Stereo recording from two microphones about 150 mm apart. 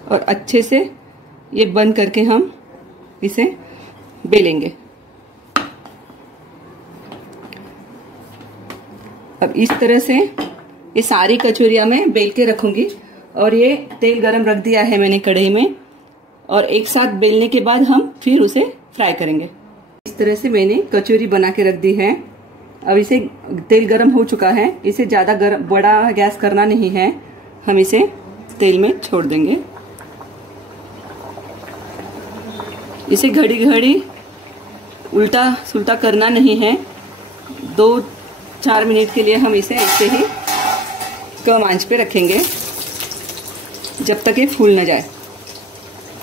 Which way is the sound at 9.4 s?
65° right (ahead or behind).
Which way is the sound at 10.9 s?
50° right (ahead or behind).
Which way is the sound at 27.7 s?
60° right (ahead or behind).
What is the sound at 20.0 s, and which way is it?
Speech, 90° right.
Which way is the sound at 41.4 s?
55° right (ahead or behind).